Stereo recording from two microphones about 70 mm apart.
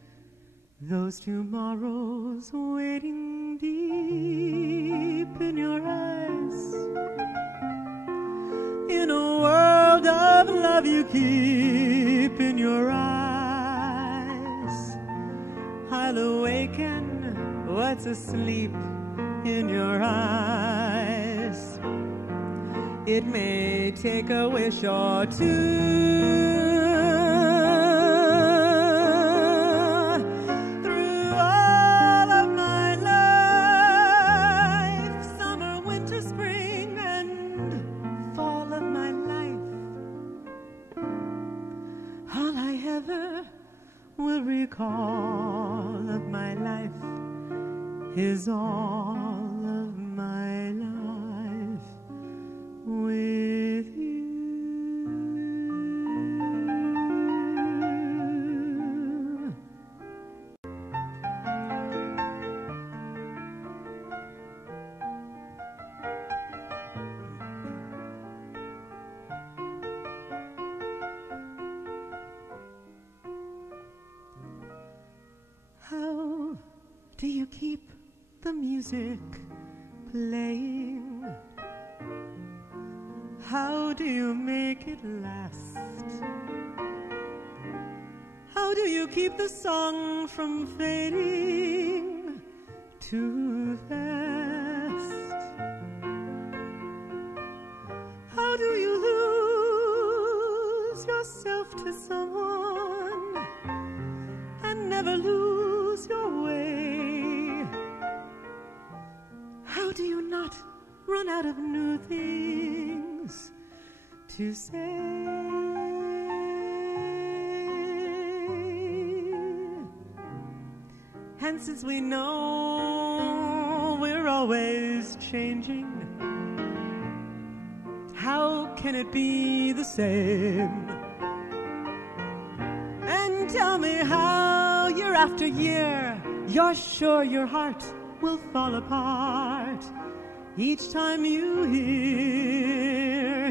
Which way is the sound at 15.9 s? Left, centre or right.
Right.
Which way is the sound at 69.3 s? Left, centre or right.
Right.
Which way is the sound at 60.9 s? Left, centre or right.
Right.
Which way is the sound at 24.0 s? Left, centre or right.
Right.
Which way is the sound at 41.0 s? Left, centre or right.
Right.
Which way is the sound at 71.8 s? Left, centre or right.
Right.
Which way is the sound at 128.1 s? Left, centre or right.
Right.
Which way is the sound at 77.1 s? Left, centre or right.
Right.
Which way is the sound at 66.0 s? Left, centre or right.
Right.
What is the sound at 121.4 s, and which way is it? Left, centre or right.
Music, right.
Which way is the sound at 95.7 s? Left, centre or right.
Right.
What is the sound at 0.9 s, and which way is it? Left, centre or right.
Music, right.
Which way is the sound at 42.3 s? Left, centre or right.
Right.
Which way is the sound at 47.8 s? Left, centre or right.
Right.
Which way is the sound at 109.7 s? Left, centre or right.
Right.